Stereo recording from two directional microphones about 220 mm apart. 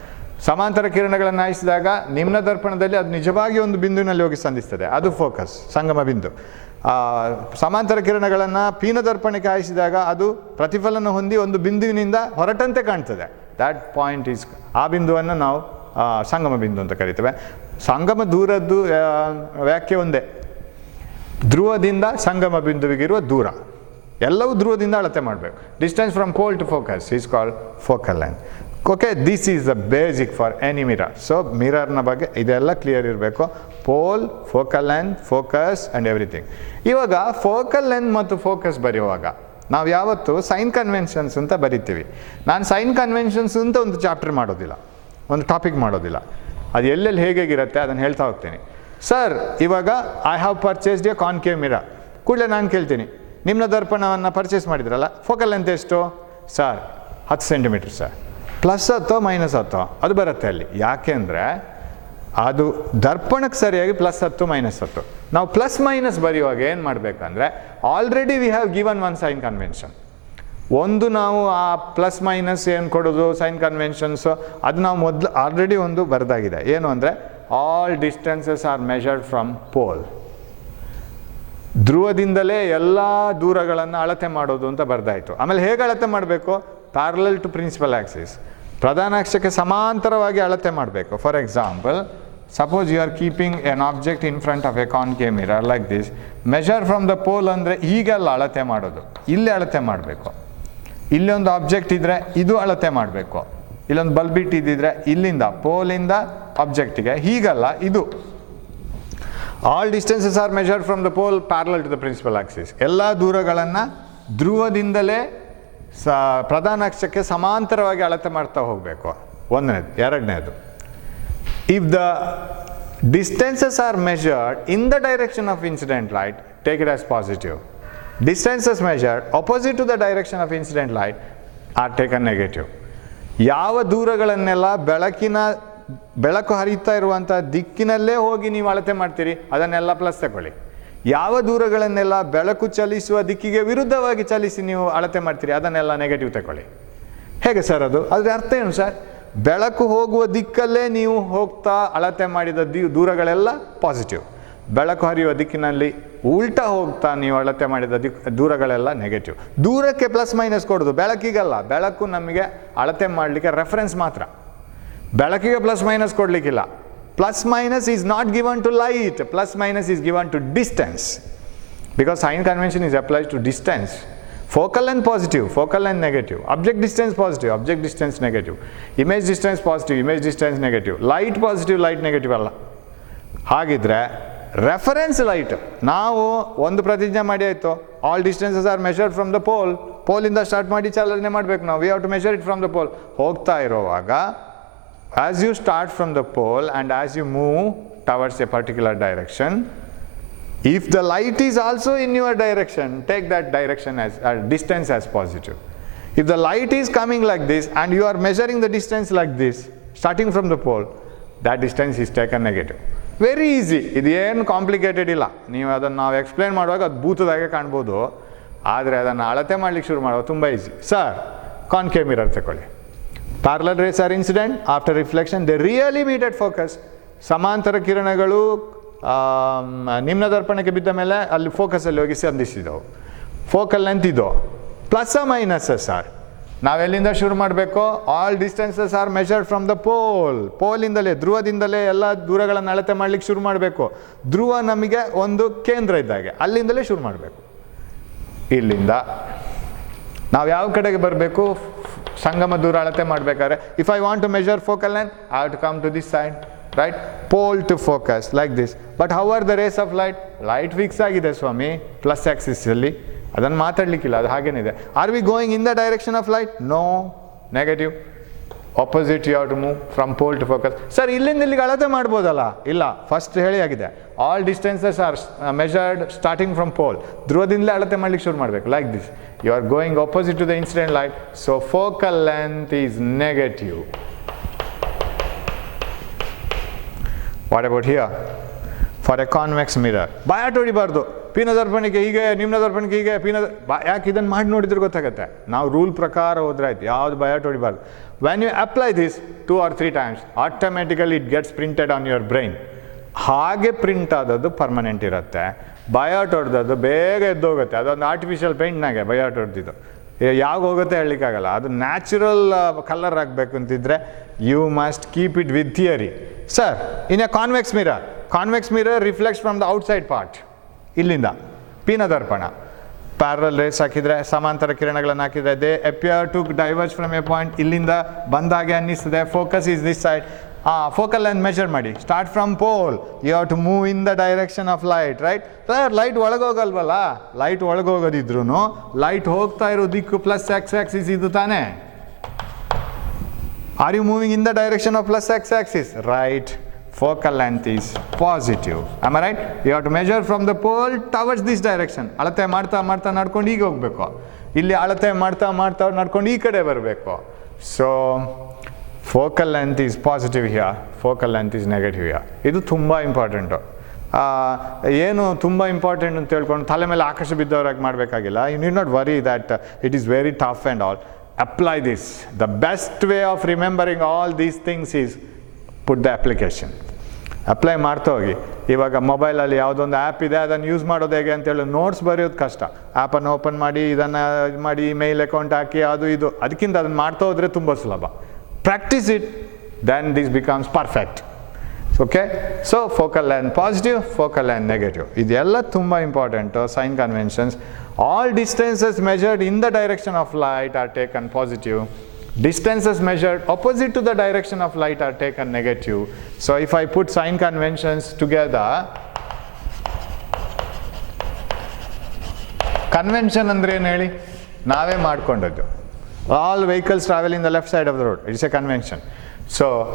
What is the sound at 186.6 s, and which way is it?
A man's voice, 15° right (ahead or behind).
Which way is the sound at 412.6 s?
15° right (ahead or behind).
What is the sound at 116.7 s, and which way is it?
A man's voice, 10° right (ahead or behind).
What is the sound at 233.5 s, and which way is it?
A man's voice, 10° right (ahead or behind).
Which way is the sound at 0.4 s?
15° right (ahead or behind).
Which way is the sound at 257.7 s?
20° right (ahead or behind).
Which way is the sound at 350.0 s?
10° right (ahead or behind).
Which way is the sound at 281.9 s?
10° right (ahead or behind).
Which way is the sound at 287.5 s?
15° right (ahead or behind).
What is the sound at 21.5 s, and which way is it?
A man's voice, 15° right (ahead or behind).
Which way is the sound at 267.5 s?
15° right (ahead or behind).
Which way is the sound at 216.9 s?
25° right (ahead or behind).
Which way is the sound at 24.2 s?
10° right (ahead or behind).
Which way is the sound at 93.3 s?
15° right (ahead or behind).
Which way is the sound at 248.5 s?
15° right (ahead or behind).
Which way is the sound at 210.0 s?
10° right (ahead or behind).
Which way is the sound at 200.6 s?
10° right (ahead or behind).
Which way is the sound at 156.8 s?
25° right (ahead or behind).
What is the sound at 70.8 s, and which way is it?
A man's voice, 15° right (ahead or behind).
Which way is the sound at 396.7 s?
15° right (ahead or behind).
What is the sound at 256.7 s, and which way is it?
A man's voice, 15° right (ahead or behind).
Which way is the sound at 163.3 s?
15° right (ahead or behind).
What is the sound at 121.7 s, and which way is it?
A man's voice, 10° right (ahead or behind).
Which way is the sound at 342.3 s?
15° right (ahead or behind).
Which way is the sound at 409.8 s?
15° right (ahead or behind).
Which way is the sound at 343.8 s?
10° right (ahead or behind).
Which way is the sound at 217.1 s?
15° right (ahead or behind).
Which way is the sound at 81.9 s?
15° right (ahead or behind).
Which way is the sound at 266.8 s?
30° right (ahead or behind).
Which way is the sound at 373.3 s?
15° right (ahead or behind).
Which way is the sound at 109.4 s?
15° right (ahead or behind).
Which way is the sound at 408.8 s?
15° right (ahead or behind).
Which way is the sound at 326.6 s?
15° right (ahead or behind).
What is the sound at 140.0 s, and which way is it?
A man's voice, 15° right (ahead or behind).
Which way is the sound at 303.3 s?
15° right (ahead or behind).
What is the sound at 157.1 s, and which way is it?
A man's voice, 15° right (ahead or behind).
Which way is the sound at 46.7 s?
15° right (ahead or behind).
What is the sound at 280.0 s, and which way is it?
A man's voice, 15° right (ahead or behind).